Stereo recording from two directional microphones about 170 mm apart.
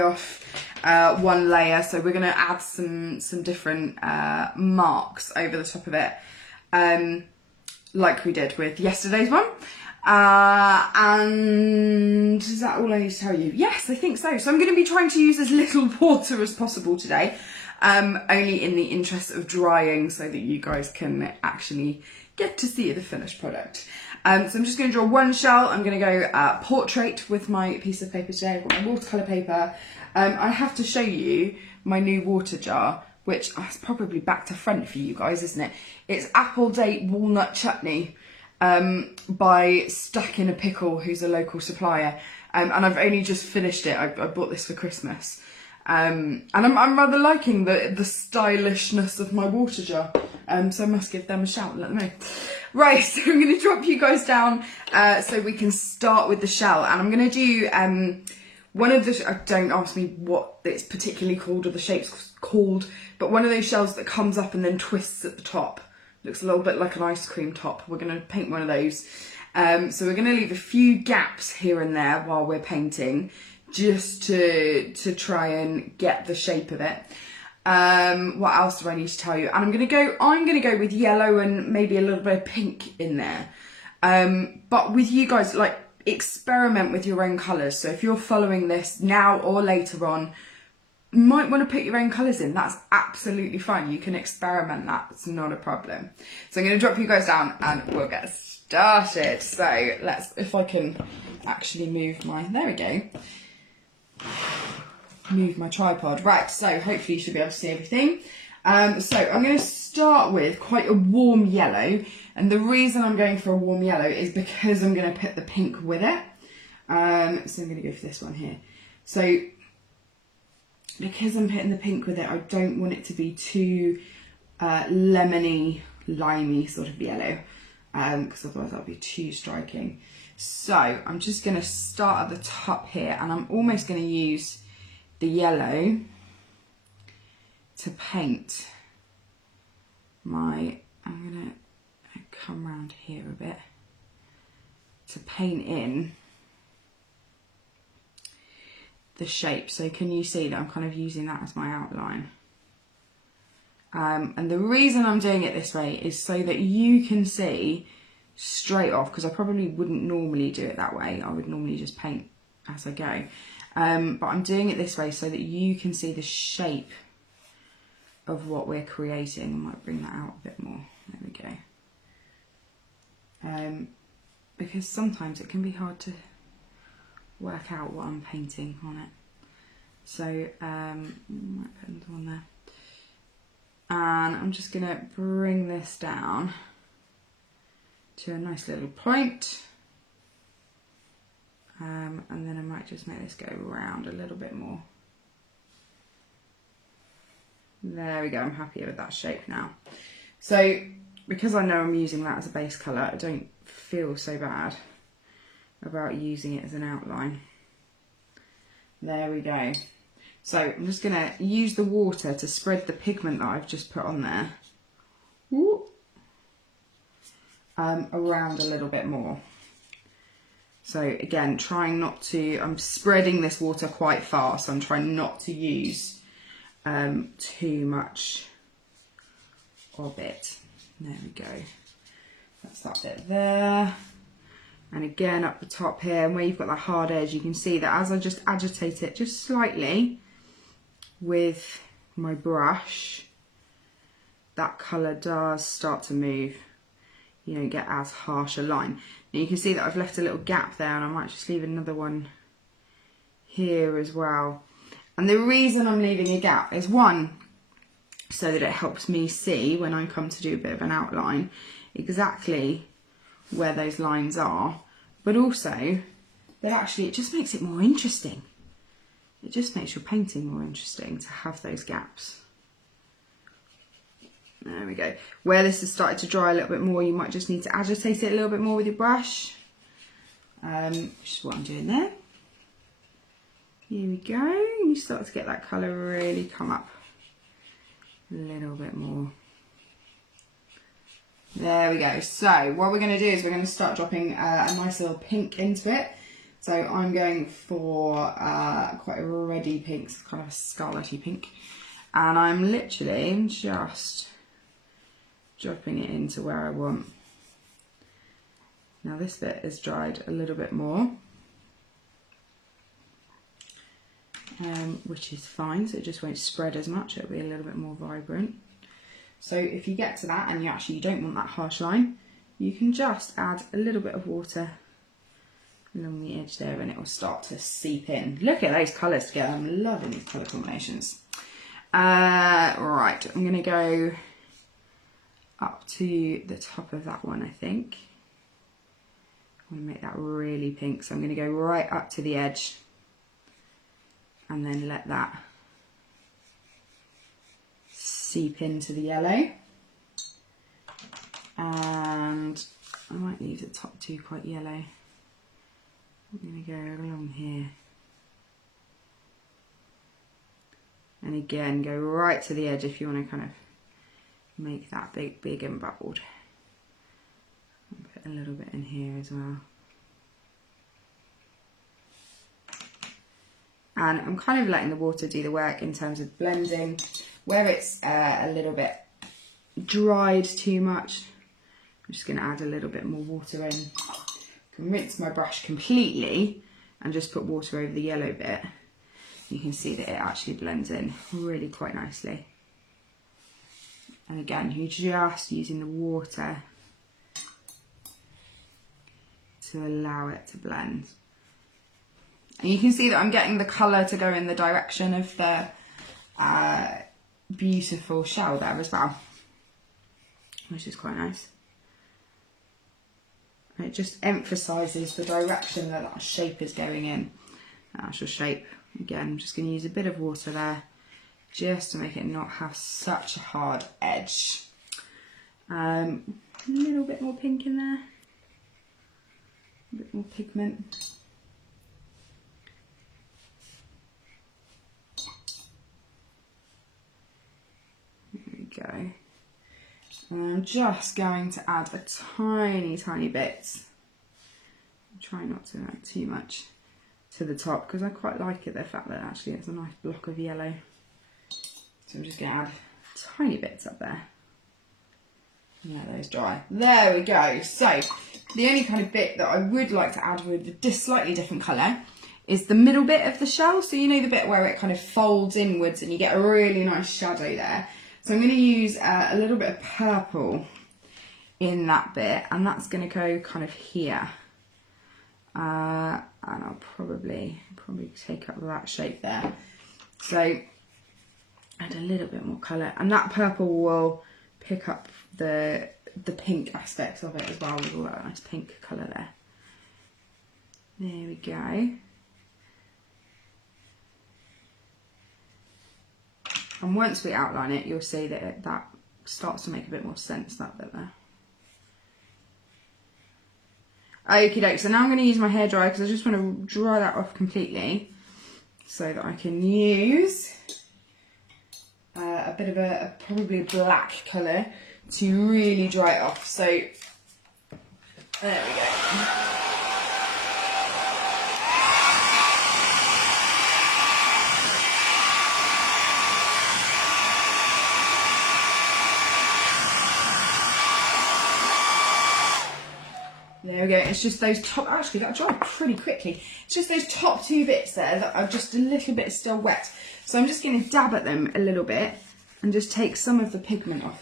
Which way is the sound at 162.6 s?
30° right (ahead or behind).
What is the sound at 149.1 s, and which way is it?
A woman's voice, 35° right (ahead or behind).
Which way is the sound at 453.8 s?
15° right (ahead or behind).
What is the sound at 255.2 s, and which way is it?
Speech, 25° right (ahead or behind).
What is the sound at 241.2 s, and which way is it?
Speech, 25° right (ahead or behind).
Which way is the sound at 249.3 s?
30° right (ahead or behind).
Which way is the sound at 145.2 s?
35° right (ahead or behind).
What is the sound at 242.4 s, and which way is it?
Speech, 15° right (ahead or behind).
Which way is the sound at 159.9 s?
30° right (ahead or behind).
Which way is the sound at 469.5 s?
40° right (ahead or behind).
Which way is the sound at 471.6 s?
35° right (ahead or behind).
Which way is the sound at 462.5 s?
25° right (ahead or behind).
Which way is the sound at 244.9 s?
25° right (ahead or behind).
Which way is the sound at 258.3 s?
25° right (ahead or behind).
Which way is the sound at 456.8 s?
30° right (ahead or behind).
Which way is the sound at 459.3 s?
45° right (ahead or behind).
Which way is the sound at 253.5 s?
25° right (ahead or behind).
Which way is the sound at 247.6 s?
30° right (ahead or behind).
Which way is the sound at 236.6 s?
25° right (ahead or behind).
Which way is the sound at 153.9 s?
30° right (ahead or behind).